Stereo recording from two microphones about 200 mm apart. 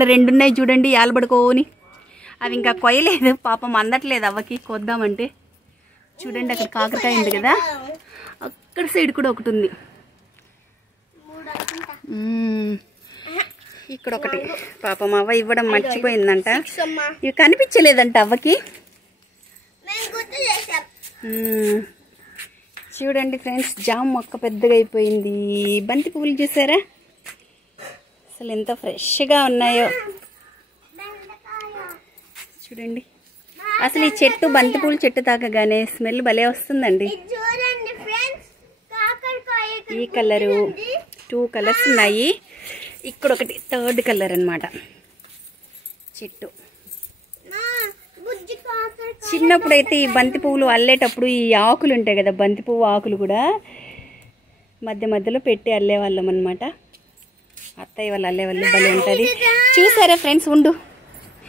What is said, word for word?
రెండు ఉన్నాయి చూడండి యాలబడుకోని. అవి ఇంకా కొయ్యలేదు పాపం, అందట్లేదు అవ్వకి కొద్దామంటే. చూడండి అక్కడ కాకరకాయ ఉంది కదా, అక్కడ సైడ్ కూడా ఒకటి ఉంది. ఇక్కడ ఒకటి పాపం అవ్వ ఇవ్వడం మర్చిపోయిందంట. ఇవి కనిపించలేదంట అవ్వకి. చూడండి ఫ్రెండ్స్, జామ మొక్క పెద్దగా అయిపోయింది. బంతి పువ్వులు చూసారా అసలు ఎంత ఫ్రెష్గా ఉన్నాయో చూడండి. అసలు ఈ చెట్టు బంతి పూల చెట్టు తాకగానే స్మెల్ భలే వస్తుందండి. ఈ కలరు టూ కలర్స్ ఉన్నాయి. ఇక్కడ ఒకటి థర్డ్ కలర్ అన్నమాట చెట్టు. చిన్నప్పుడైతే ఈ బంతి పువ్వులు అల్లేటప్పుడు ఈ ఆకులు ఉంటాయి కదా, బంతి పువ్వు ఆకులు కూడా మధ్య మధ్యలో పెట్టి అల్లేవాళ్ళం అనమాట. అత్తయ్య వాళ్ళు అల్లేవాళ్ళు భలే ఉంటుంది. చూసారా ఫ్రెండ్స్, ఉండు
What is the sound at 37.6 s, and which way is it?
Child singing, 50° right (ahead or behind).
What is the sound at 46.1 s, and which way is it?
Speech, 10° left (ahead or behind).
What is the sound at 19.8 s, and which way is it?
A child's voice, 60° left (ahead or behind).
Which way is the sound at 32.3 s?
5° left (ahead or behind).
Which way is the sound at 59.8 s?
5° left (ahead or behind).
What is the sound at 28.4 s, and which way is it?
A woman's voice, 5° left (ahead or behind).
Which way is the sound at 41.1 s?
10° left (ahead or behind).